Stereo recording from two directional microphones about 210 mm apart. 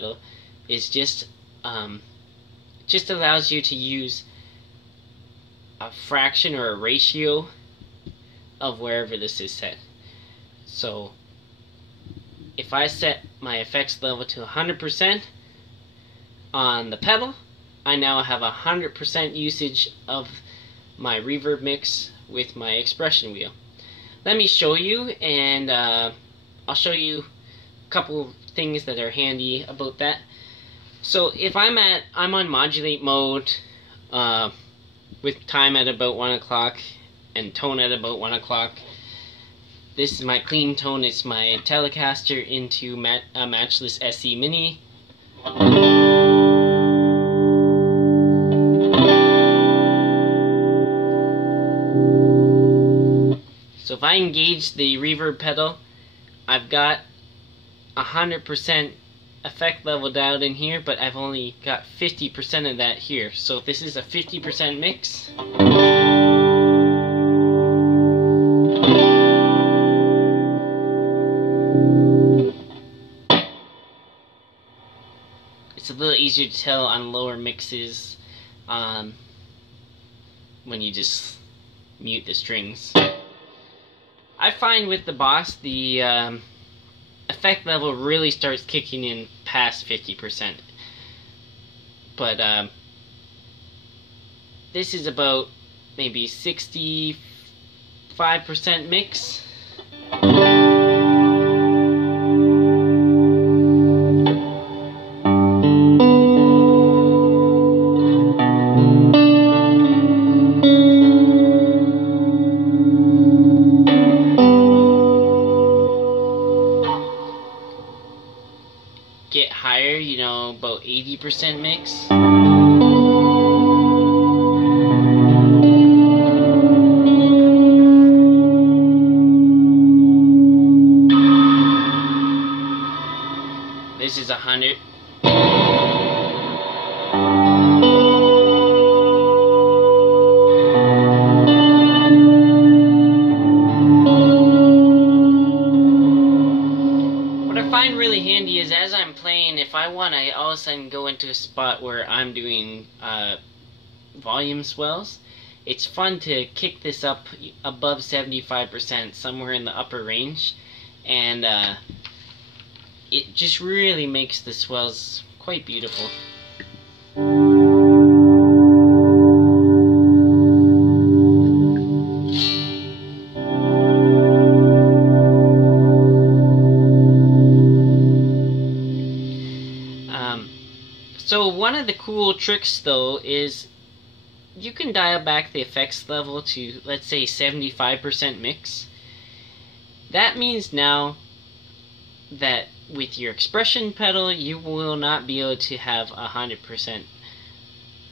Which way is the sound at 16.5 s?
5° left (ahead or behind).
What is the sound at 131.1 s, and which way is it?
Music, 30° right (ahead or behind).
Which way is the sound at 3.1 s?
10° left (ahead or behind).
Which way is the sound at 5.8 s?
10° left (ahead or behind).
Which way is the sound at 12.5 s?
5° left (ahead or behind).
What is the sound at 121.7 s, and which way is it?
Music, 30° right (ahead or behind).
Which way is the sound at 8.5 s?
10° left (ahead or behind).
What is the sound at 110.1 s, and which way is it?
Music, 30° right (ahead or behind).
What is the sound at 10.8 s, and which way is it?
Speech, 10° left (ahead or behind).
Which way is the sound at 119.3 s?
10° left (ahead or behind).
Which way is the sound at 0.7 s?
10° left (ahead or behind).